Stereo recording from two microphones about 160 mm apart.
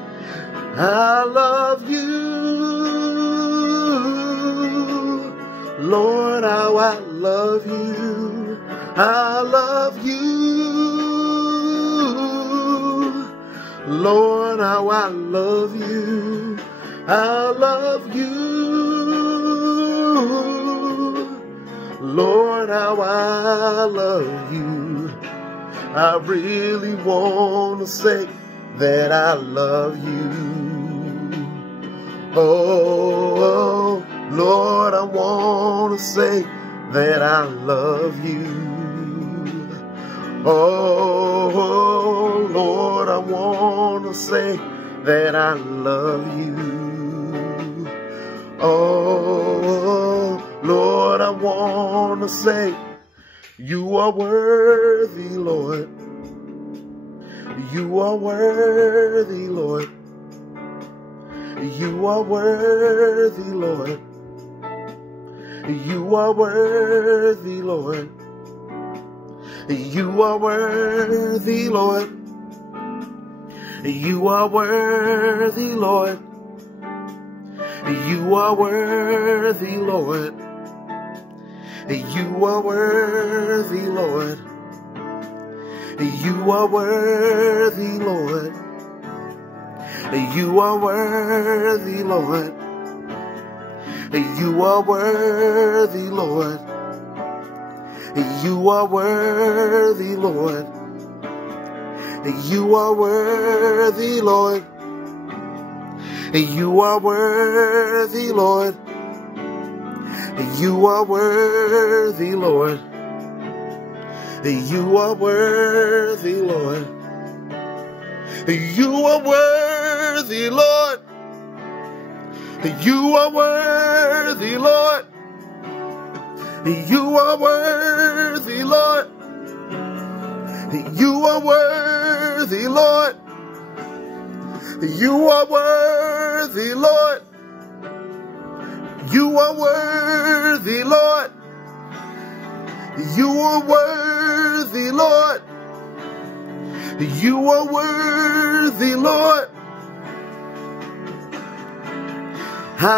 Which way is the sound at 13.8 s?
5° right (ahead or behind).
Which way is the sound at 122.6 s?
5° right (ahead or behind).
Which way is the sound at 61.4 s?
10° right (ahead or behind).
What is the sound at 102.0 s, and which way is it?
Music, 20° right (ahead or behind).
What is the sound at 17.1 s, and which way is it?
Music, 10° right (ahead or behind).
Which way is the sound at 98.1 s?
25° right (ahead or behind).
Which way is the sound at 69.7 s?
20° right (ahead or behind).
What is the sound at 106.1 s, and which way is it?
Music, 5° right (ahead or behind).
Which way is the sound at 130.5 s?
15° right (ahead or behind).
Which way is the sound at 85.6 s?
10° right (ahead or behind).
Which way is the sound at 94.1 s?
15° right (ahead or behind).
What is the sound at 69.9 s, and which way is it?
Music, 5° right (ahead or behind).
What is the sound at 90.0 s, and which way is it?
Music, 15° right (ahead or behind).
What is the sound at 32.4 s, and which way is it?
Music, 20° right (ahead or behind).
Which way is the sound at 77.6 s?
10° right (ahead or behind).